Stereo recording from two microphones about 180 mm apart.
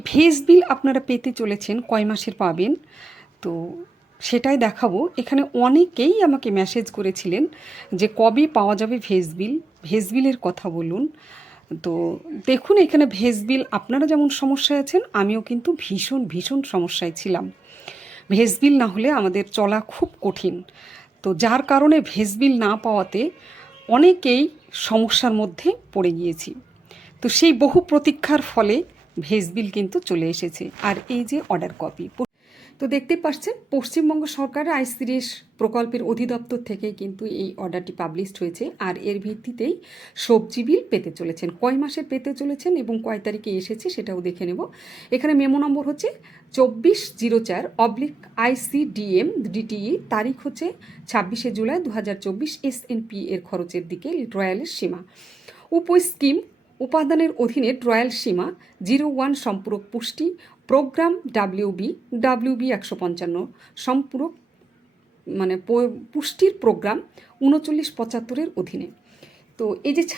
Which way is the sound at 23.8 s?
5° left (ahead or behind).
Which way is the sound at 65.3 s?
Centre (ahead or behind).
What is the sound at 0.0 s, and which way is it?
A woman's voice, centre (ahead or behind).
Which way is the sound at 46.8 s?
Centre (ahead or behind).